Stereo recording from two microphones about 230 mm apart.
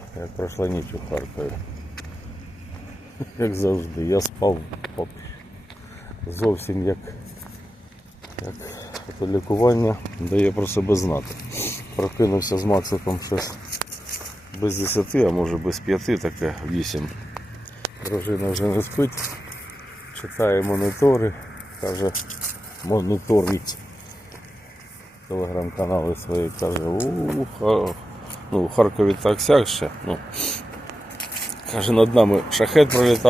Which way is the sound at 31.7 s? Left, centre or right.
Centre.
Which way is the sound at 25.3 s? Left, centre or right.
Centre.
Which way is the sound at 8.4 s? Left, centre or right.
Centre.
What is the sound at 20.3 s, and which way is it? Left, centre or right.
Speech, centre.